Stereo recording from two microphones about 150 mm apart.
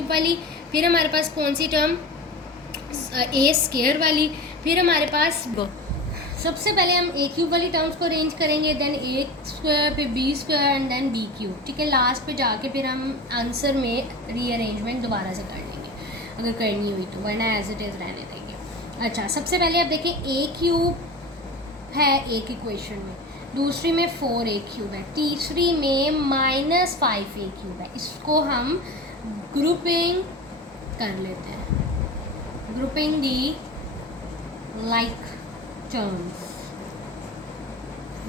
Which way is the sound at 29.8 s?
90° right.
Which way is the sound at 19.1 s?
90° right.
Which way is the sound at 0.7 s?
90° right.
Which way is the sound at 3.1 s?
90° right.